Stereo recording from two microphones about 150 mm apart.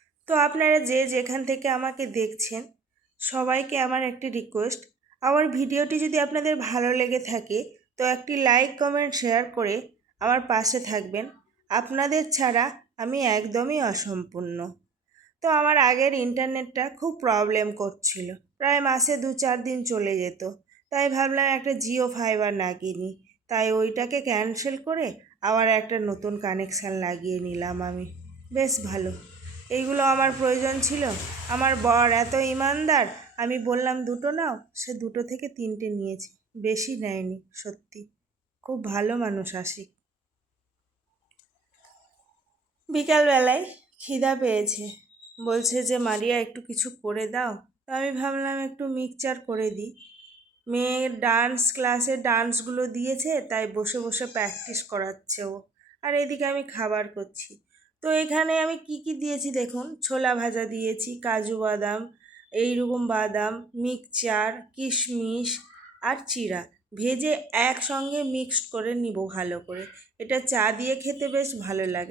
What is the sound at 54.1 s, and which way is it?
A woman's voice, 15° right (ahead or behind).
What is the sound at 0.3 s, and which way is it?
Speech, 15° right (ahead or behind).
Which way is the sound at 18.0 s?
20° right (ahead or behind).